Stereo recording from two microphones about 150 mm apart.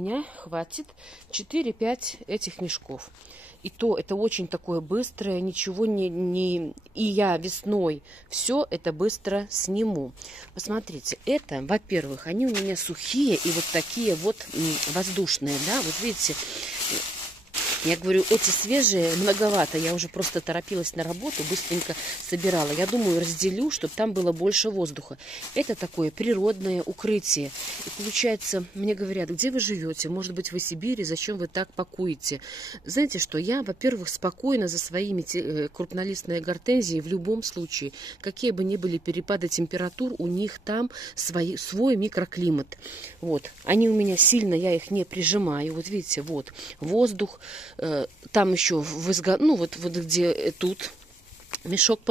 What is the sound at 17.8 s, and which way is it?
Speech, centre (ahead or behind).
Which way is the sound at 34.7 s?
20° right (ahead or behind).